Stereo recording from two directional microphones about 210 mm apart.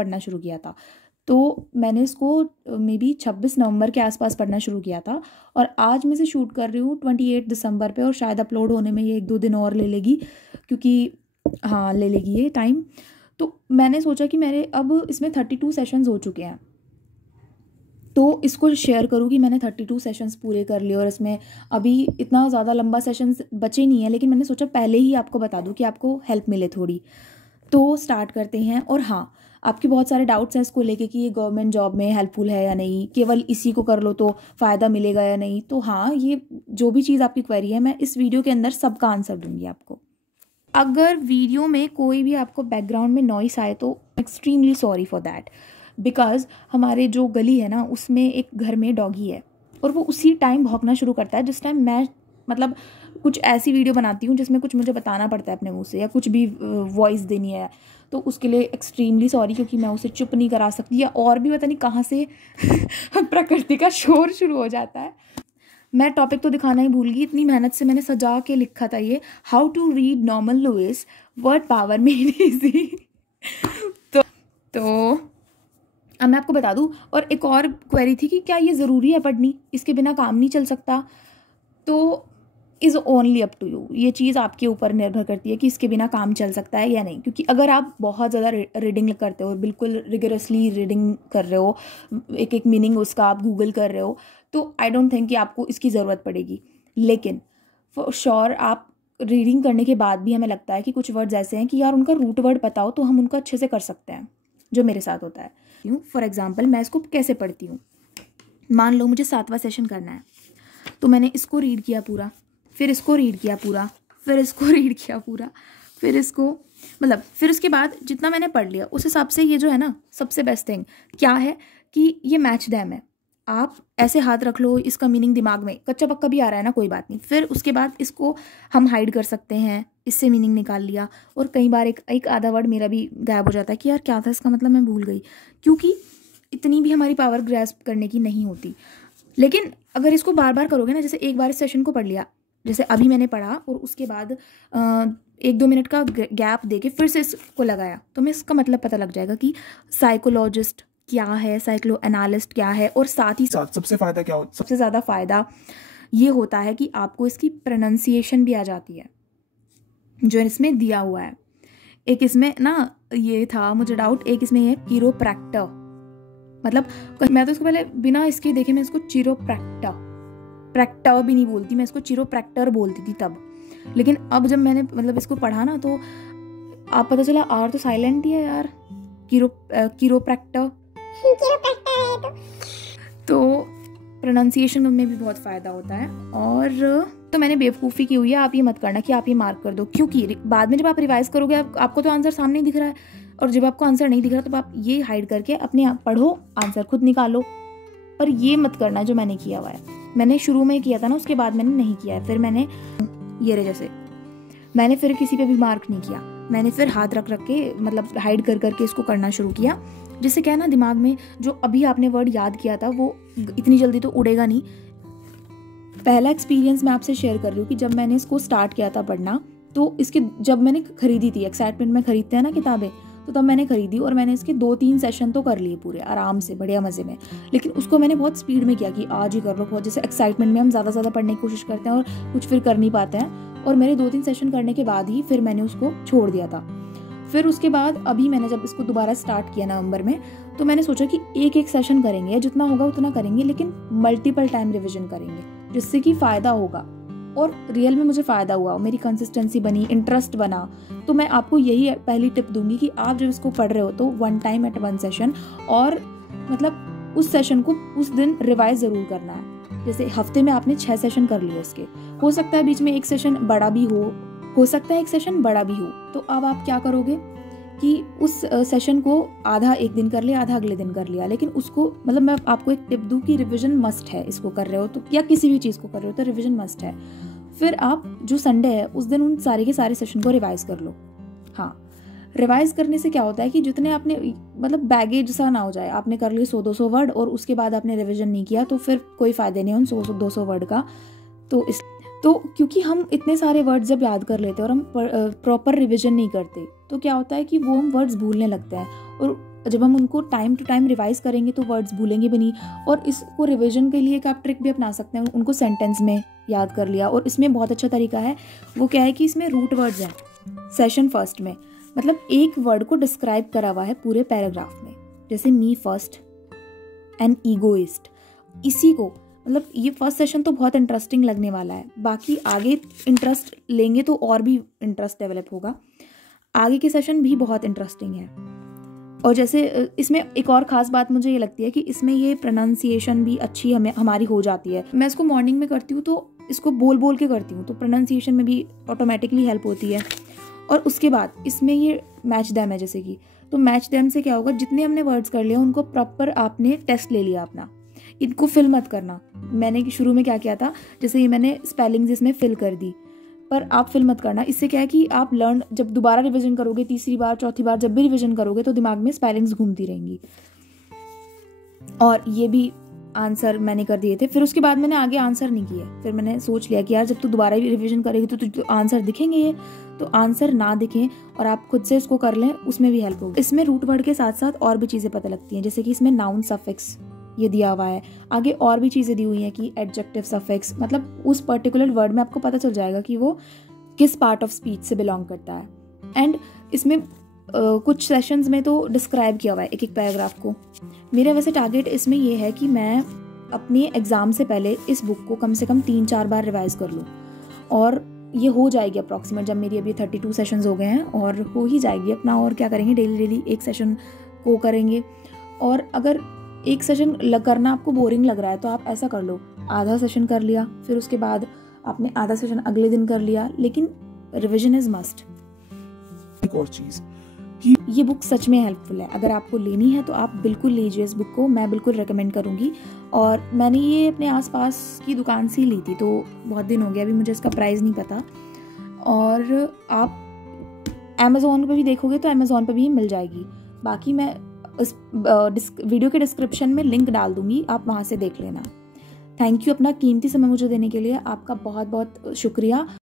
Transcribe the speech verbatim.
पढ़ना शुरू किया था। तो मैंने इसको मे बी छब्बीस नवंबर के आसपास पढ़ना शुरू किया था और आज मैं इसे शूट कर रही हूँ अट्ठाईस दिसंबर पे और शायद अपलोड होने में ये एक दो दिन और ले लेगी, क्योंकि हाँ ले लेगी ये टाइम। तो मैंने सोचा कि मेरे अब इसमें थर्टी टू सेशंस हो चुके हैं तो इसको शेयर करूँ कि मैंने थर्टी टू सेशंस पूरे कर लिए और इसमें अभी इतना ज़्यादा लंबा सेशंस बचे नहीं है, लेकिन मैंने सोचा पहले ही आपको बता दूँ कि आपको हेल्प मिले थोड़ी। तो स्टार्ट करते हैं। और हाँ, आपके बहुत सारे डाउट्स हैं इसको लेके कि ये गवर्नमेंट जॉब में हेल्पफुल है या नहीं, केवल इसी को कर लो तो फ़ायदा मिलेगा या नहीं। तो हाँ, ये जो भी चीज़ आपकी क्वेरी है मैं इस वीडियो के अंदर सबका आंसर दूंगी आपको। अगर वीडियो में कोई भी आपको बैकग्राउंड में नॉइस आए तो extremely sorry for that, because हमारे जो गली है ना उसमें एक घर में डॉगी है और वो उसी टाइम भौंकना शुरू करता है जिस टाइम मैं मतलब कुछ ऐसी वीडियो बनाती हूँ जिसमें कुछ मुझे बताना पड़ता है अपने मुंह से या कुछ भी वॉइस देनी है, तो उसके लिए एक्सट्रीमली सॉरी, क्योंकि मैं उसे चुप नहीं करा सकती या और भी पता नहीं कहाँ से प्रकृति का शोर शुरू हो जाता है। मैं टॉपिक तो दिखाना ही भूल गई, इतनी मेहनत से मैंने सजा के लिखा था ये, how to read Norman Louis word power made easy. तो तो अब मैं आपको बता दूं। और एक और क्वेरी थी कि क्या ये ज़रूरी है पढ़नी, इसके बिना काम नहीं चल सकता। तो is only up to you, ये चीज़ आपके ऊपर निर्भर करती है कि इसके बिना काम चल सकता है या नहीं। क्योंकि अगर आप बहुत ज़्यादा रीडिंग करते हो, बिल्कुल रिगरसली रीडिंग कर रहे हो, एक एक मीनिंग उसका आप गूगल कर रहे हो, तो आई डोंट थिंक कि आपको इसकी ज़रूरत पड़ेगी। लेकिन फॉर श्योर आप रीडिंग करने के बाद भी हमें लगता है कि कुछ वर्ड्स ऐसे हैं कि यार उनका रूट वर्ड पता हो तो हम उनको अच्छे से कर सकते हैं, जो मेरे साथ होता है। फॉर एग्जाम्पल मैं इसको कैसे पढ़ती हूँ, मान लो मुझे सातवां सेशन करना है तो मैंने इसको रीड किया पूरा, फिर इसको रीड किया पूरा, फिर इसको रीड किया पूरा, फिर इसको मतलब फिर उसके बाद जितना मैंने पढ़ लिया उस हिसाब से ये जो है ना सबसे बेस्ट थिंग क्या है कि ये मैच दैम है। आप ऐसे हाथ रख लो, इसका मीनिंग दिमाग में कच्चा पक्का भी आ रहा है ना, कोई बात नहीं, फिर उसके बाद इसको हम हाइड कर सकते हैं, इससे मीनिंग निकाल लिया। और कई बार एक एक आधा वर्ड मेरा भी गायब हो जाता है कि यार क्या था इसका मतलब, मैं भूल गई, क्योंकि इतनी भी हमारी पावर ग्रैस्प करने की नहीं होती। लेकिन अगर इसको बार बार करोगे ना, जैसे एक बार इस सेशन को पढ़ लिया, जैसे अभी मैंने पढ़ा और उसके बाद एक दो मिनट का गैप देके फिर से इसको लगाया, तो मैं इसका मतलब पता लग जाएगा कि साइकोलॉजिस्ट क्या है, साइक्लो एनालिस्ट क्या है। और साथ ही साथ सबसे फायदा क्या होता है, सबसे ज़्यादा फायदा ये होता है कि आपको इसकी प्रोनाउंसिएशन भी आ जाती है जो इसमें दिया हुआ है। एक इसमें ना ये था मुझे डाउट, एक इसमें ये कीरोप्रैक्टर, मतलब मैं तो इसको पहले बिना इसके देखे मैं इसको चिरोप्रैक्टर प्रैक्टर भी नहीं बोलती, मैं इसको चिरोप्रैक्टर बोलती थी तब। लेकिन अब जब मैंने मतलब इसको पढ़ा ना तो आप पता चला आर तो साइलेंट ही है यार, कीरो कीरोप्रैक्टर तो, तो प्रोनाउंसिएशन में भी बहुत फ़ायदा होता है। और तो मैंने बेवकूफ़ी की हुई है, आप ये मत करना कि आप ये मार्क कर दो, क्योंकि बाद में जब आप रिवाइज करोगे आप, आपको तो आंसर सामने ही दिख रहा है, और जब आपको आंसर नहीं दिख रहा तो आप ये हाइड करके अपने आप पढ़ो, आंसर खुद निकालो। और ये मत करना जो मैंने किया हुआ है, मैंने शुरू में किया था ना, उसके बाद मैंने नहीं किया है। फिर मैंने ये रे जैसे मैंने फिर किसी पे भी मार्क नहीं किया, मैंने फिर हाथ रख रख के मतलब हाइड कर करके इसको करना शुरू किया, जिससे क्या है ना दिमाग में जो अभी आपने वर्ड याद किया था वो इतनी जल्दी तो उड़ेगा नहीं। पहला एक्सपीरियंस मैं आपसे शेयर कर रही हूँ कि जब मैंने इसको स्टार्ट किया था पढ़ना, तो इसके जब मैंने खरीदी थी, एक्साइटमेंट में खरीदते हैं ना किताबें, तो तब मैंने खरीदी और मैंने इसके दो तीन सेशन तो कर लिए पूरे आराम से, बढ़िया मज़े में। लेकिन उसको मैंने बहुत स्पीड में किया कि आज ही कर लो, बहुत जैसे एक्साइटमेंट में हम ज़्यादा ज़्यादा पढ़ने की कोशिश करते हैं और कुछ फिर कर नहीं पाते हैं। और मेरे दो तीन सेशन करने के बाद ही फिर मैंने उसको छोड़ दिया था। फिर उसके बाद अभी मैंने जब इसको दोबारा स्टार्ट किया नवंबर में, तो मैंने सोचा कि एक एक सेशन करेंगे, जितना होगा उतना करेंगे, लेकिन मल्टीपल टाइम रिविजन करेंगे जिससे कि फ़ायदा होगा। और रियल में मुझे फ़ायदा हुआ, मेरी कंसिस्टेंसी बनी, इंटरेस्ट बना। तो मैं आपको यही पहली टिप दूंगी कि आप जब इसको पढ़ रहे हो तो one time eight one session, और मतलब उस सेशन को उस दिन रिवाइज ज़रूर करना है। जैसे हफ्ते में आपने छः सेशन कर लिए इसके, हो सकता है बीच में एक सेशन बड़ा भी हो हो सकता है एक सेशन बड़ा भी हो तो अब आप क्या करोगे कि उस सेशन को आधा एक दिन कर लिया, आधा अगले दिन कर लिया, लेकिन उसको मतलब मैं आपको एक टिप दूं कि रिवीजन मस्ट है। इसको कर रहे हो तो या किसी भी चीज़ को कर रहे हो तो रिवीजन मस्ट है। फिर आप जो संडे है उस दिन उन सारे के सारे सेशन को रिवाइज कर लो। हाँ, रिवाइज करने से क्या होता है कि जितने आपने मतलब बैगेज सा ना हो जाए, आपने कर लिए सौ दो सौ वर्ड और उसके बाद आपने रिवीजन नहीं किया तो फिर कोई फ़ायदा नहीं है उन सौ दो सौ वर्ड का। तो इस तो क्योंकि हम इतने सारे वर्ड्स जब याद कर लेते हैं और हम प्रॉपर रिवीजन नहीं करते तो क्या होता है कि वो हम वर्ड्स भूलने लगते हैं, और जब हम उनको टाइम टू टाइम रिवाइज करेंगे तो वर्ड्स भूलेंगे भी नहीं। और इसको रिवीजन के लिए एक आप ट्रिक भी अपना सकते हैं, उनको सेंटेंस में याद कर लिया। और इसमें बहुत अच्छा तरीका है, वो क्या है कि इसमें रूट वर्ड्स हैं सेशन फर्स्ट में, मतलब एक वर्ड को डिस्क्राइब करा हुआ है पूरे पैराग्राफ में। जैसे मी फर्स्ट एन ईगोइस्ट, इसी को मतलब ये फर्स्ट सेशन तो बहुत इंटरेस्टिंग लगने वाला है, बाकी आगे इंटरेस्ट लेंगे तो और भी इंटरेस्ट डेवलप होगा, आगे के सेशन भी बहुत इंटरेस्टिंग है। और जैसे इसमें एक और ख़ास बात मुझे ये लगती है कि इसमें ये प्रोनाउंसिएशन भी अच्छी हमें हमारी हो जाती है। मैं इसको मॉर्निंग में करती हूँ तो इसको बोल बोल के करती हूँ तो प्रोनाउंसिएशन में भी ऑटोमेटिकली हेल्प होती है। और उसके बाद इसमें ये मैच दैम है जैसे कि, तो मैच दैम से क्या होगा, जितने हमने वर्ड्स कर लिए उनको प्रॉपर आपने टेस्ट ले लिया अपना, इनको फिल मत करना। मैंने शुरू में क्या किया था, जैसे ये मैंने स्पेलिंग्स इसमें फिल कर दी, पर आप फिल मत करना। इससे क्या है कि आप लर्न जब दोबारा रिवीजन करोगे, तीसरी बार चौथी बार जब भी रिवीजन करोगे तो दिमाग में स्पेलिंग्स घूमती रहेंगी। और ये भी आंसर मैंने कर दिए थे। फिर उसके बाद मैंने आगे आंसर नहीं किए, फिर मैंने सोच लिया कि यार जब तू दोबारा रिवीजन करेगी तो तुझे आंसर दिखेंगे ये, तो आंसर ना दिखें और आप खुद से इसको कर लें, उसमें भी हेल्प होगी। इसमें रूट वर्ड के साथ साथ और भी चीज़ें पता लगती हैं, जैसे कि इसमें नाउन सफिक्स ये दिया हुआ है, आगे और भी चीज़ें दी हुई हैं कि एडजेक्टिव सफिक्स, मतलब उस पर्टिकुलर वर्ड में आपको पता चल जाएगा कि वो किस पार्ट ऑफ स्पीच से बिलोंग करता है। एंड इसमें Uh, कुछ सेशंस में तो डिस्क्राइब किया हुआ है एक एक पैराग्राफ को। मेरा वैसे टारगेट इसमें ये है कि मैं अपने एग्ज़ाम से पहले इस बुक को कम से कम तीन चार बार रिवाइज़ कर लूँ, और ये हो जाएगी अप्रॉक्सीमेट, जब मेरी अभी थर्टी टू सेशंस हो गए हैं और हो ही जाएगी अपना। और क्या करेंगे, डेली डेली एक सेशन को करेंगे। और अगर एक सेशन करना आपको बोरिंग लग रहा है तो आप ऐसा कर लो, आधा सेशन कर लिया, फिर उसके बाद आपने आधा सेशन अगले दिन कर लिया, लेकिन रिविजन इज़ मस्ट। एक और चीज़, ये बुक सच में हेल्पफुल है, अगर आपको लेनी है तो आप बिल्कुल लीजिए इस बुक को, मैं बिल्कुल रेकमेंड करूँगी। और मैंने ये अपने आसपास की दुकान से ही ली थी, तो बहुत दिन हो गया, अभी मुझे इसका प्राइस नहीं पता। और आप अमेज़ॉन पे भी देखोगे तो अमेज़ॉन पे भी मिल जाएगी। बाकी मैं इस वीडियो के डिस्क्रिप्शन में लिंक डाल दूँगी, आप वहाँ से देख लेना। थैंक यू अपना कीमती समय मुझे देने के लिए, आपका बहुत बहुत शुक्रिया।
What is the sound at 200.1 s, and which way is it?
A woman's voice, 40° left (ahead or behind).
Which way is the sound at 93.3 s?
35° left (ahead or behind).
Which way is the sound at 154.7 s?
40° left (ahead or behind).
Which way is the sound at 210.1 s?
55° left (ahead or behind).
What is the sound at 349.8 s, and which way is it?
A woman's voice, 35° left (ahead or behind).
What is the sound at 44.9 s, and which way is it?
Speech, 45° left (ahead or behind).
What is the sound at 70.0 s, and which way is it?
A woman's voice, 35° left (ahead or behind).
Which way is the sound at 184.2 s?
45° left (ahead or behind).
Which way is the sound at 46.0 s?
30° left (ahead or behind).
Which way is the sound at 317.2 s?
30° left (ahead or behind).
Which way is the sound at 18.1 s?
30° left (ahead or behind).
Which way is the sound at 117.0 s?
55° left (ahead or behind).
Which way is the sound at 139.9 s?
50° left (ahead or behind).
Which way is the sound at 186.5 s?
55° left (ahead or behind).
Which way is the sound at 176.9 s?
45° left (ahead or behind).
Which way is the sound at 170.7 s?
50° left (ahead or behind).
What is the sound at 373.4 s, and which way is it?
Speech, 35° left (ahead or behind).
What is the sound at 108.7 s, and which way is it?
Speech, 55° left (ahead or behind).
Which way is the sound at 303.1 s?
25° left (ahead or behind).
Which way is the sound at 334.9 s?
40° left (ahead or behind).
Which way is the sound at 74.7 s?
40° left (ahead or behind).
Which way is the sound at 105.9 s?
50° left (ahead or behind).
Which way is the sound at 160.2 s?
50° left (ahead or behind).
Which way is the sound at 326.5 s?
40° left (ahead or behind).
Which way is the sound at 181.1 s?
40° left (ahead or behind).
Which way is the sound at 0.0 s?
35° left (ahead or behind).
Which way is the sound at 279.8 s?
30° left (ahead or behind).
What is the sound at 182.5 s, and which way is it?
Music, 50° left (ahead or behind).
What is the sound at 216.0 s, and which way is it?
A woman's voice, 30° left (ahead or behind).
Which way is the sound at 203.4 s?
50° left (ahead or behind).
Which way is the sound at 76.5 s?
30° left (ahead or behind).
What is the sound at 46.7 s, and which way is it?
A woman's voice, 35° left (ahead or behind).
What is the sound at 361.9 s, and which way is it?
A woman's voice, 30° left (ahead or behind).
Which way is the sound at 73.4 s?
35° left (ahead or behind).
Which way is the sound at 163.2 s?
50° left (ahead or behind).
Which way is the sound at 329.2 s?
35° left (ahead or behind).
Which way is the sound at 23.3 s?
30° left (ahead or behind).